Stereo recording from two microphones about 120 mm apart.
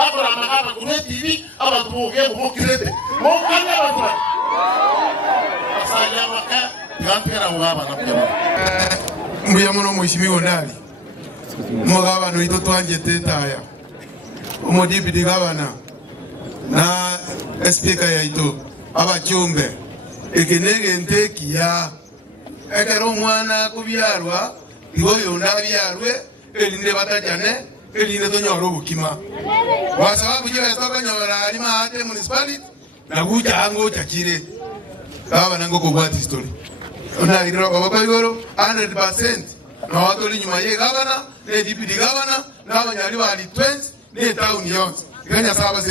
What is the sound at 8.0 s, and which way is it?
Speech, 15° left (ahead or behind).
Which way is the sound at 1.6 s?
15° left (ahead or behind).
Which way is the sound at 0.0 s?
15° left (ahead or behind).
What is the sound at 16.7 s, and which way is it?
A man's voice, 15° left (ahead or behind).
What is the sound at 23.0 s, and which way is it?
A man's voice, 15° left (ahead or behind).